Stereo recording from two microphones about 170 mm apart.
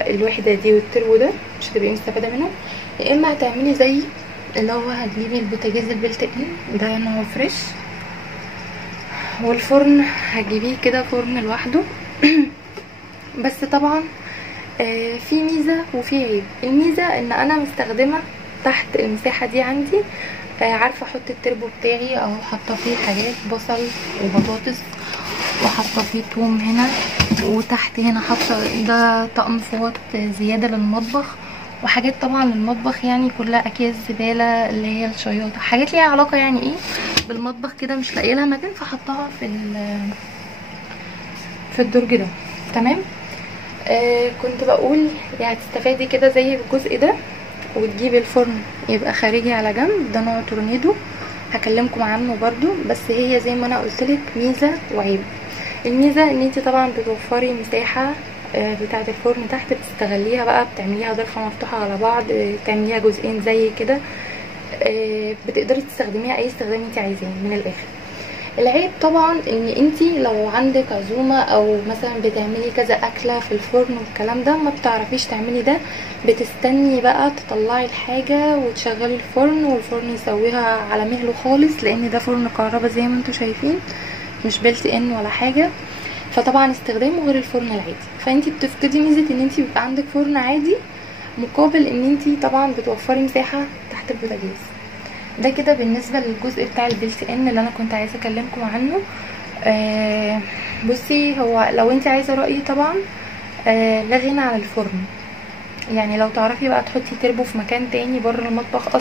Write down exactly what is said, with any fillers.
الوحده دي والتربو ده مش هتبقي مستفاده منهم. يا اما هتعملي زي اللي هو هتجيبي البوتاجاز البلت ان ده نوع فريش، والفرن هتجيبيه كده فرن لوحده. بس طبعا آه في ميزه وفي عيب. الميزه ان انا مستخدمه تحت المساحه دي عندي آه عارفه احط التربو بتاعي او حاطه فيه حاجات بصل وبطاطس، وحاطه فيه توم هنا، وتحت هنا حاطه ده طقم فوط زياده للمطبخ، وحاجات طبعا للمطبخ يعني كلها اكياس زباله اللي هي الشياطه، حاجات ليها علاقه يعني ايه بالمطبخ كده مش لاقيه لها مكان، فحطها في في الدرج ده. تمام. آه كنت بقول يعني هتستفادي كده زي الجزء ده، وتجيبي الفرن يبقى خارجي على جنب، ده نوع تورنيدو هكلمكم عنه برضو. بس هي زي ما انا قلتلك ميزه وعيب. الميزه ان انت طبعا بتوفري مساحه آه بتاعه الفرن تحت، بتستغليها بقى، بتعمليها ضرفه مفتوحه على بعض، آه تعمليها جزئين زي كده، آه بتقدري تستخدميها اي استخدام انت عايزاه من الاخر. العيب طبعا ان انتي لو عندك عزومه او مثلا بتعملي كذا اكله في الفرن والكلام ده، ما بتعرفيش تعملي ده، بتستني بقى تطلعي الحاجه وتشغلي الفرن والفرن يسويها على مهله خالص، لان ده فرن كهرباء زي ما انتم شايفين مش بلت ان ولا حاجه، فطبعا استخدامه غير الفرن العادي. فانتي بتفقدي ميزه ان انتي بيبقى عندك فرن عادي، مقابل ان انتي طبعا بتوفري مساحه تحت البوتاجاز. ده كده بالنسبه للجزء بتاع البلت ان اللي انا كنت عايزه اكلمكم عنه. آه بصي، هو لو انت عايزه رايي طبعا آه لا غنى عن الفرن. يعني لو تعرفي بقى تحطي تربو في مكان تاني بره المطبخ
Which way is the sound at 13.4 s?
15° right (ahead or behind).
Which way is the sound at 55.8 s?
10° right (ahead or behind).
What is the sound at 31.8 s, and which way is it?
Speech, centre (ahead or behind).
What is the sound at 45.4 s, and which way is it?
A woman's voice, 10° right (ahead or behind).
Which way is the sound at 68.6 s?
20° right (ahead or behind).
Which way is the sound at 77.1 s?
20° right (ahead or behind).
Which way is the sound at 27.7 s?
15° right (ahead or behind).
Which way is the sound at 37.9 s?
10° right (ahead or behind).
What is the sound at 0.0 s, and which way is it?
A woman's voice, 20° right (ahead or behind).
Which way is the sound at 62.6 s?
10° right (ahead or behind).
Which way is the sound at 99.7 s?
10° right (ahead or behind).